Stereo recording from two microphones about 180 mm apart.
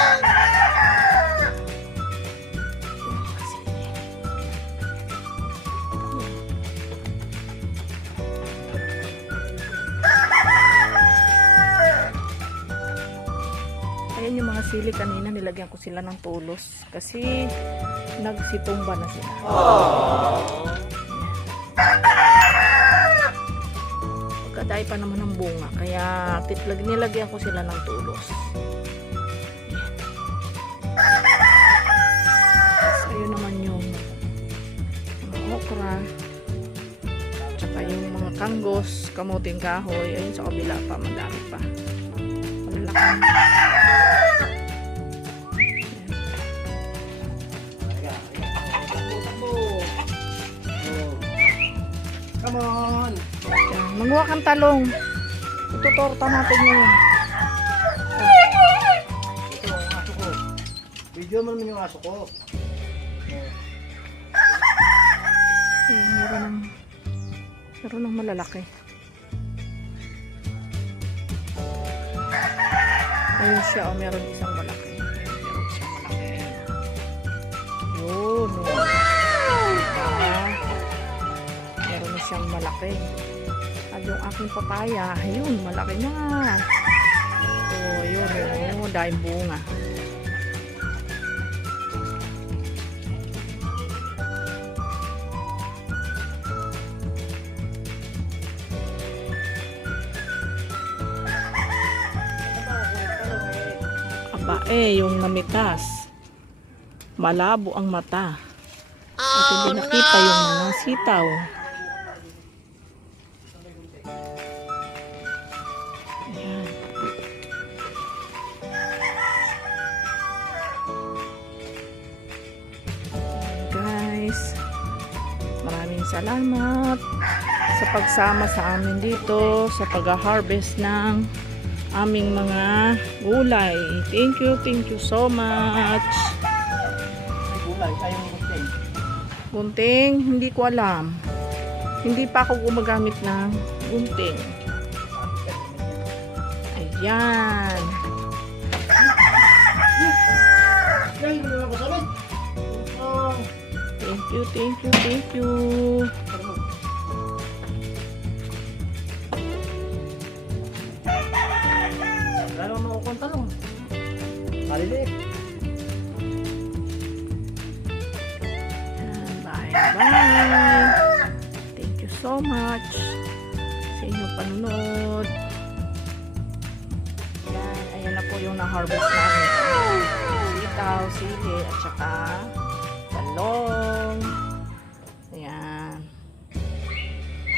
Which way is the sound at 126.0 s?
5° right (ahead or behind).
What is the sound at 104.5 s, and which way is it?
Speech, 30° right (ahead or behind).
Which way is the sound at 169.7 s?
35° left (ahead or behind).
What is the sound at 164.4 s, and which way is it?
Music, centre (ahead or behind).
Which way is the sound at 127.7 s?
15° right (ahead or behind).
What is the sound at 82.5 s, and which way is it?
Speech, 5° right (ahead or behind).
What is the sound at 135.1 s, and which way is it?
Speech, 25° right (ahead or behind).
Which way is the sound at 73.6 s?
15° right (ahead or behind).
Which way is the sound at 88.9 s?
Centre (ahead or behind).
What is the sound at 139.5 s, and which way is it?
Speech, 20° right (ahead or behind).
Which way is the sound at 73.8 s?
Centre (ahead or behind).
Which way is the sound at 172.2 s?
Centre (ahead or behind).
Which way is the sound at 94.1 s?
Centre (ahead or behind).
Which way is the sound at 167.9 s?
Centre (ahead or behind).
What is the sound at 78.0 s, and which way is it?
Music, centre (ahead or behind).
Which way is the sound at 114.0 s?
Centre (ahead or behind).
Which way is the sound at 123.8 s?
15° right (ahead or behind).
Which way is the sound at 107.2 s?
30° right (ahead or behind).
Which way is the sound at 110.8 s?
45° right (ahead or behind).